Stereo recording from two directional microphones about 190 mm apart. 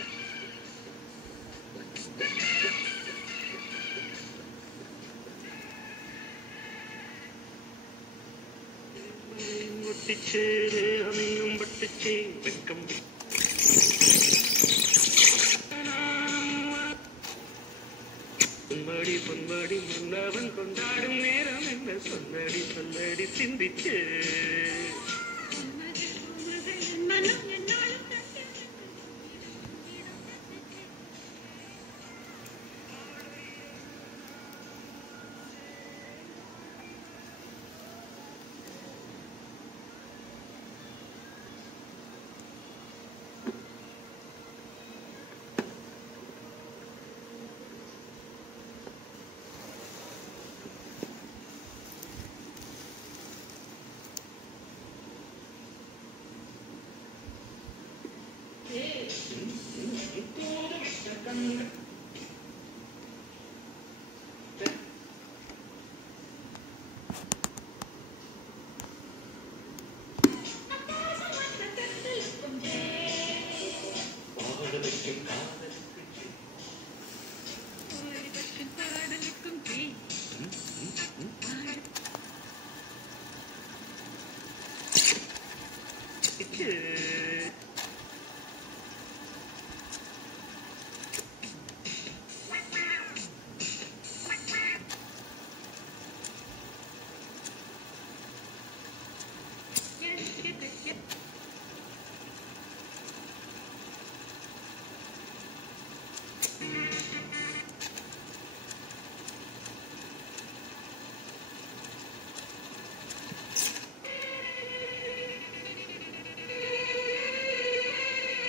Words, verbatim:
பொன்மடி பொன்மடி முன்னவன் கொண்டாடும் நேரம் என்ன சொல்லடி சொல்லடி சிந்திச்சு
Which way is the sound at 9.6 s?
5° left (ahead or behind).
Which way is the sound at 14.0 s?
5° left (ahead or behind).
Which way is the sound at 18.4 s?
5° left (ahead or behind).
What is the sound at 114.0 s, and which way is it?
Music, 15° left (ahead or behind).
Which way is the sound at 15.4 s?
10° left (ahead or behind).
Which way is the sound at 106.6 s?
15° left (ahead or behind).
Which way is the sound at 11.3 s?
10° left (ahead or behind).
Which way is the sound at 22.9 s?
10° left (ahead or behind).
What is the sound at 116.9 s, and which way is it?
Music, 10° left (ahead or behind).